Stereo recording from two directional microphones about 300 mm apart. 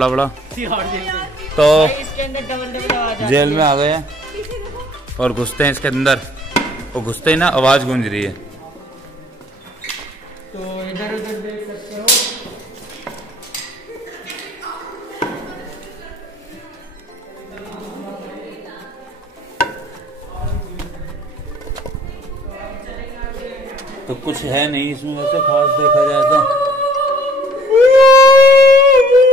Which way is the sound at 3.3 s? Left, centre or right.
Centre.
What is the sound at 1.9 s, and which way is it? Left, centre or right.
Speech, left.